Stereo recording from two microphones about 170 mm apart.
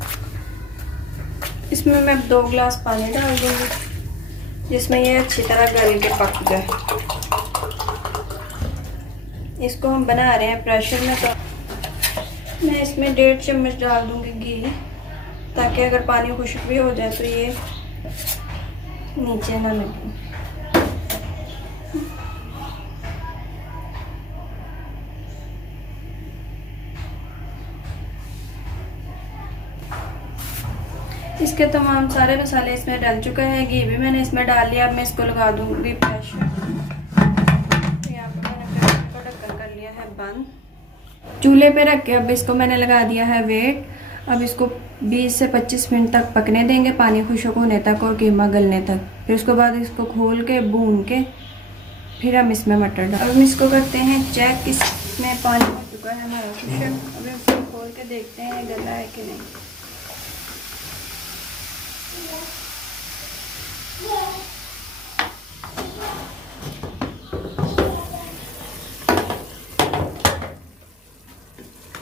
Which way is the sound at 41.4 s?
45° right (ahead or behind).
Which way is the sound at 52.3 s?
55° right (ahead or behind).